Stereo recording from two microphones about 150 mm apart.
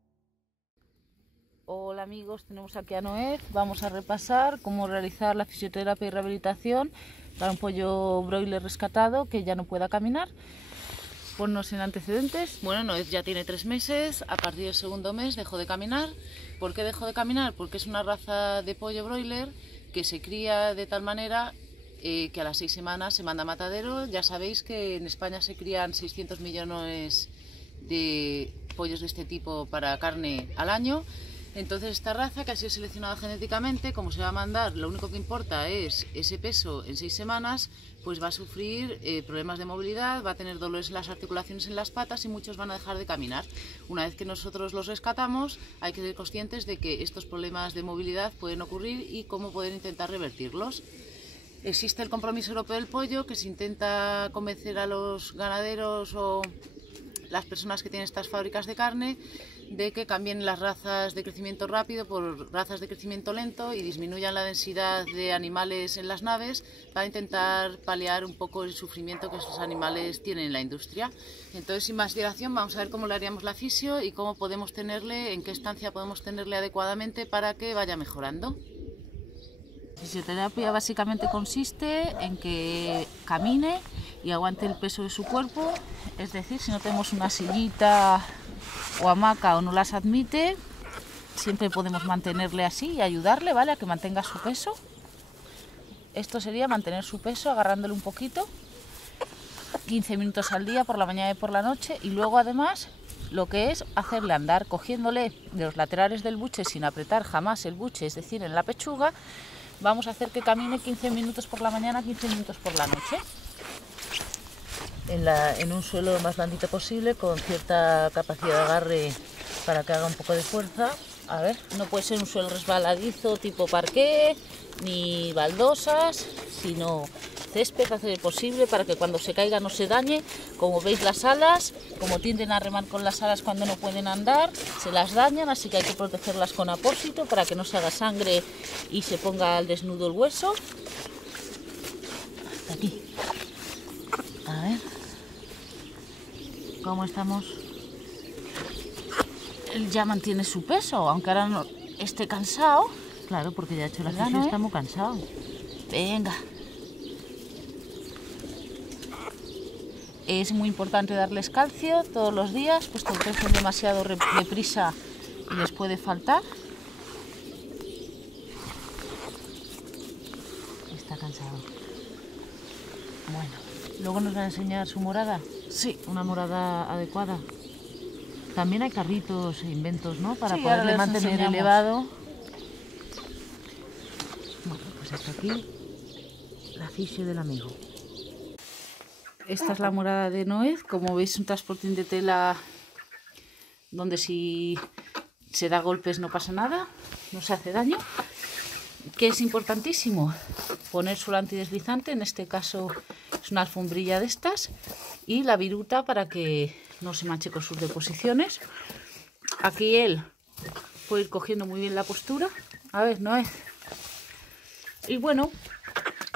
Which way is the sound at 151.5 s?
Centre (ahead or behind).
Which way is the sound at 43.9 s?
5° right (ahead or behind).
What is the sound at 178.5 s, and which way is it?
Speech, 5° right (ahead or behind).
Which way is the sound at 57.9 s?
5° right (ahead or behind).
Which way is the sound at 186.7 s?
Centre (ahead or behind).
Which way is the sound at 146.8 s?
5° right (ahead or behind).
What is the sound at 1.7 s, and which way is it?
Speech, 5° right (ahead or behind).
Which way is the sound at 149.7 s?
Centre (ahead or behind).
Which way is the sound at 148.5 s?
Centre (ahead or behind).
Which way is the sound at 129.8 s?
Centre (ahead or behind).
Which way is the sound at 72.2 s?
10° right (ahead or behind).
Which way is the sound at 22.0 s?
5° right (ahead or behind).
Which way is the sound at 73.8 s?
Centre (ahead or behind).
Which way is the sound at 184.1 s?
Centre (ahead or behind).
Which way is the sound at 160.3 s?
Centre (ahead or behind).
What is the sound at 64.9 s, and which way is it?
Speech, 5° right (ahead or behind).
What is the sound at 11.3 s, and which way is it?
Speech, centre (ahead or behind).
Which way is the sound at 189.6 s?
15° left (ahead or behind).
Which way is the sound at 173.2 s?
Centre (ahead or behind).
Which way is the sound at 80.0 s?
Centre (ahead or behind).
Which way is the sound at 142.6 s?
Centre (ahead or behind).